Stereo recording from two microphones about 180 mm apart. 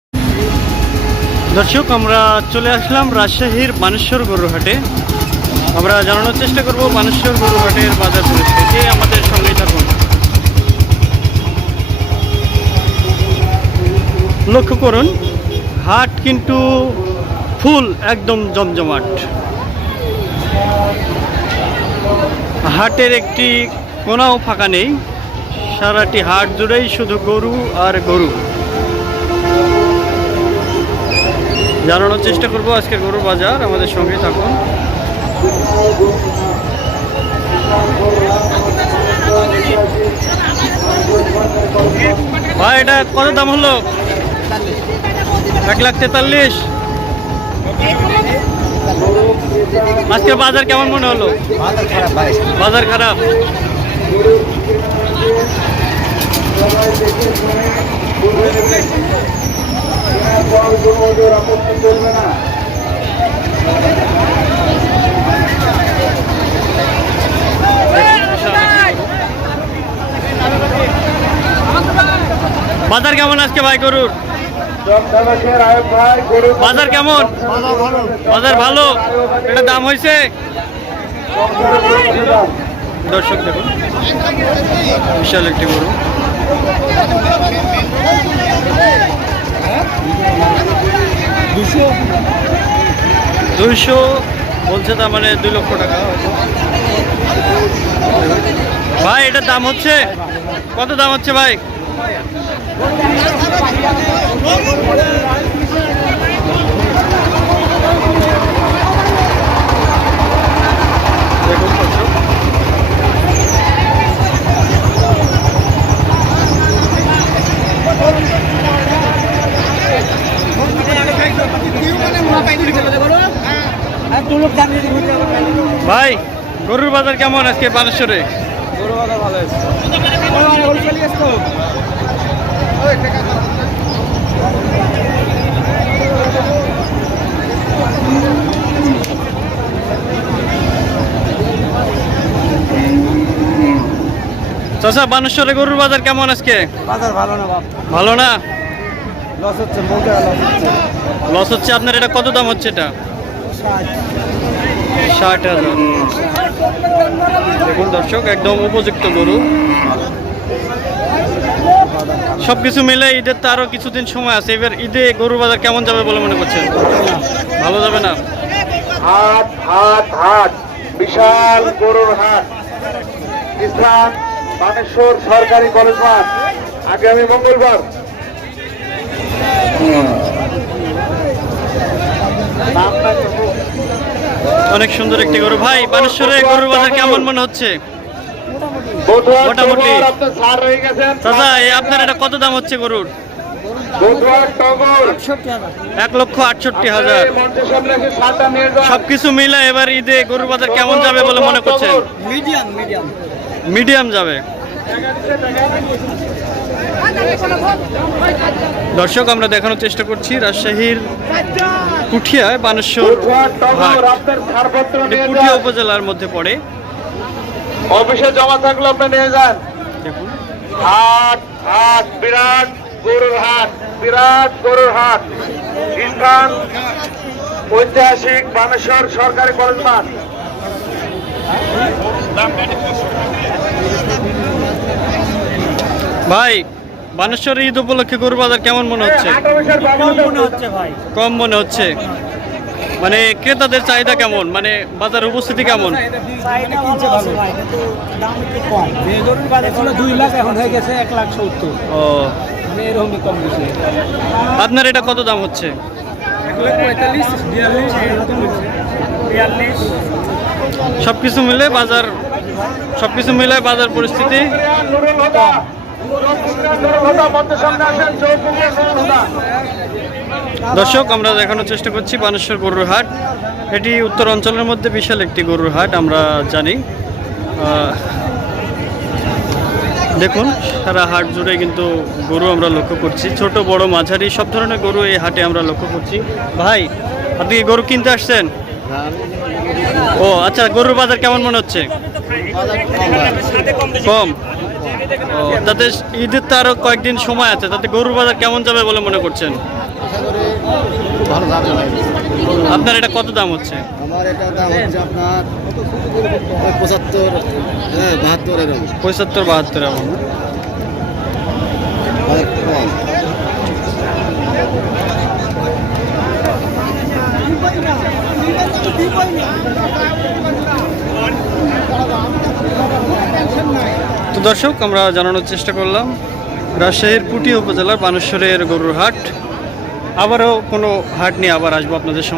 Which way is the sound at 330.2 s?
5° left (ahead or behind).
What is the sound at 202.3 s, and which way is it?
A man's voice, 70° left (ahead or behind).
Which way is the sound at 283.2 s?
15° left (ahead or behind).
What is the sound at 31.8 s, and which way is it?
Speech, 15° left (ahead or behind).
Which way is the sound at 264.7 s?
40° right (ahead or behind).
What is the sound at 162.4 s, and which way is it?
A man's voice, 5° left (ahead or behind).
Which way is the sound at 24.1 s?
10° left (ahead or behind).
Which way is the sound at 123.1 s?
70° left (ahead or behind).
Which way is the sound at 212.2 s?
5° left (ahead or behind).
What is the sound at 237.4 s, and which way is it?
A man's voice, centre (ahead or behind).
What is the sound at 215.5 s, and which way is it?
A man's voice, 10° left (ahead or behind).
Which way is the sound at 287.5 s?
15° left (ahead or behind).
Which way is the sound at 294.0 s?
Centre (ahead or behind).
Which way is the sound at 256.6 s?
80° left.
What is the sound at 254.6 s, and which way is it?
A man's voice, centre (ahead or behind).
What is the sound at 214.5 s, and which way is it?
Speech, 30° right (ahead or behind).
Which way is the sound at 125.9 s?
5° left (ahead or behind).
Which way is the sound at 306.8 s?
70° left (ahead or behind).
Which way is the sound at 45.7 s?
10° left (ahead or behind).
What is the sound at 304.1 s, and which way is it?
Speech, 75° left (ahead or behind).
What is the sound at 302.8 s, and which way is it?
Speech, centre (ahead or behind).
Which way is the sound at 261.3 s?
10° left (ahead or behind).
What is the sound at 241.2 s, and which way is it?
A man's voice, centre (ahead or behind).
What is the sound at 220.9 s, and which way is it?
A man's voice, 40° left (ahead or behind).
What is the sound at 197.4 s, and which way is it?
A man's voice, 75° left (ahead or behind).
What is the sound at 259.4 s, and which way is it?
Speech, 65° left (ahead or behind).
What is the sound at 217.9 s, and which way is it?
A man's voice, 35° left (ahead or behind).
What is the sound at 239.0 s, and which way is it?
Speech, 50° right (ahead or behind).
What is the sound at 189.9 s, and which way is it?
A man's voice, 45° left (ahead or behind).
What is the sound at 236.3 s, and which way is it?
Speech, 5° left (ahead or behind).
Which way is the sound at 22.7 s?
10° left (ahead or behind).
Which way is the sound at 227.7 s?
25° right (ahead or behind).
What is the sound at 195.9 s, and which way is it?
Speech, 5° left (ahead or behind).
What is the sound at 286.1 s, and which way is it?
Speech, 30° left (ahead or behind).